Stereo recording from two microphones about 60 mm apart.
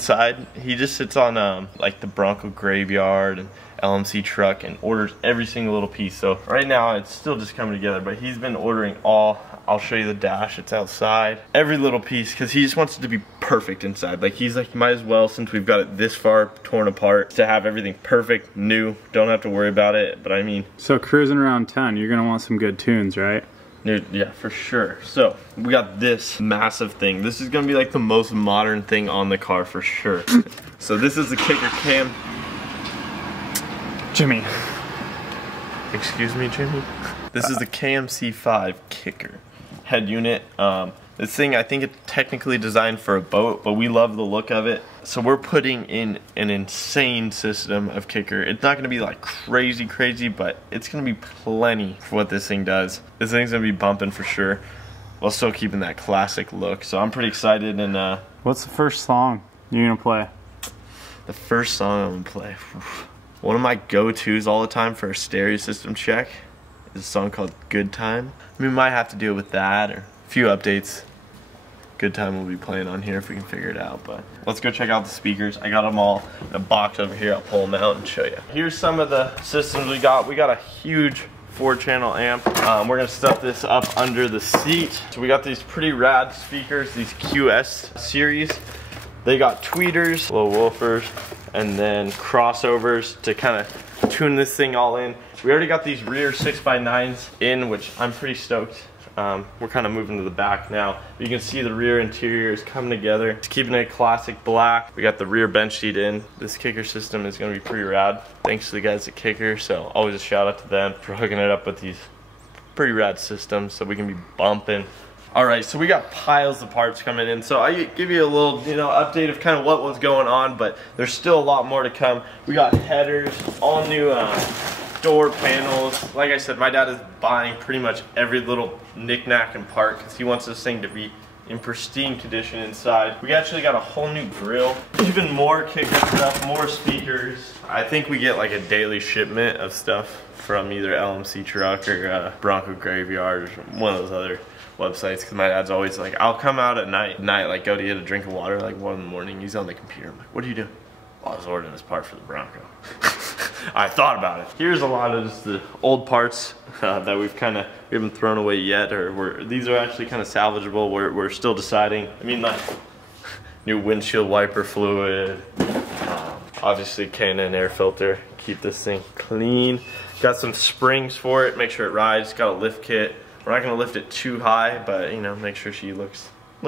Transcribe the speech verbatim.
side. He just sits on um, like the Bronco graveyard and L M C truck and orders every single little piece. So right now it's still just coming together, but he's been ordering all. I'll show you the dash, it's outside. Every little piece, because he just wants it to be perfect inside. Like he's like, might as well, since we've got it this far torn apart, to have everything perfect, new, don't have to worry about it. But I mean, so cruising around town, you're gonna want some good tunes, right? Dude, yeah, for sure. So we got this massive thing. This is gonna be like the most modern thing on the car for sure. So this is the kicker cam. Jimmy. Excuse me, Jimmy? This is the K M C five kicker head unit. Um, this thing, I think it's technically designed for a boat, but we love the look of it. So we're putting in an insane system of kicker. It's not gonna be like crazy, crazy, but it's gonna be plenty for what this thing does. This thing's gonna be bumping for sure, while still keeping that classic look. So I'm pretty excited. And uh, what's the first song you're gonna play? The first song I'm gonna play. One of my go-tos all the time for a stereo system check is a song called Good Time. We might have to deal with that or a few updates. Good Time will be playing on here if we can figure it out. But let's go check out the speakers. I got them all in a box over here. I'll pull them out and show you. Here's some of the systems we got. We got a huge four channel amp. Um, we're gonna stuff this up under the seat. So we got these pretty rad speakers, these Q S series. They got tweeters, little woofers, and then crossovers to kind of tune this thing all in. We already got these rear six by nines in, which I'm pretty stoked. Um, we're kind of moving to the back now. You can see the rear interior is coming together. It's keeping it classic black. We got the rear bench seat in. This kicker system is gonna be pretty rad. Thanks to the guys at Kicker, so always a shout out to them for hooking it up with these pretty rad systems so we can be bumping. All right, so we got piles of parts coming in. So I give you a little, you know, update of kind of what was going on, but there's still a lot more to come. We got headers, all new uh, door panels. Like I said, my dad is buying pretty much every little knick-knack and part because he wants this thing to be in pristine condition inside. We actually got a whole new grill, even more kicker stuff, more speakers. I think we get like a daily shipment of stuff from either L M C truck or uh, Bronco graveyard or one of those other websites, because my dad's always like, I'll come out at night, night, like go to get a drink of water, like one in the morning. He's on the computer. I'm like, what are you doing? Well, I was ordering this part for the Bronco. I thought about it. Here's a lot of just the old parts uh, that we've kind of, we haven't thrown away yet, or we're, these are actually kind of salvageable. We're, we're still deciding. I mean, like new windshield wiper fluid, um, obviously Canon air filter, keep this thing clean. Got some springs for it, make sure it rides. Got a lift kit. We're not gonna lift it too high, but you know, make sure she looks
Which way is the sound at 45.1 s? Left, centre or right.
Centre.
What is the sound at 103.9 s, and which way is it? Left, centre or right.
Speech, right.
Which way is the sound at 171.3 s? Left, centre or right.
Centre.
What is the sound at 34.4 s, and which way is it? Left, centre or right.
Speech, right.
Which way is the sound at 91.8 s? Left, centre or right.
Centre.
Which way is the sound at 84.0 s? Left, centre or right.
Centre.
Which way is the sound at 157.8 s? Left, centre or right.
Left.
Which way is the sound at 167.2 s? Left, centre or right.
Left.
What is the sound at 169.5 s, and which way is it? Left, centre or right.
Speech, left.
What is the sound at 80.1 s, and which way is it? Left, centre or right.
Speech, right.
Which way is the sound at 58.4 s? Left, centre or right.
Right.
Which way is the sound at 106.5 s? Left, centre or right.
Right.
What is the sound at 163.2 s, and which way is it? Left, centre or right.
Speech, centre.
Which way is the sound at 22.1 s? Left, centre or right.
Right.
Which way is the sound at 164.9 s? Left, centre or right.
Centre.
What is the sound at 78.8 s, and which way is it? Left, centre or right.
Speech, centre.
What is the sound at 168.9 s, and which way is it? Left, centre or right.
Speech, left.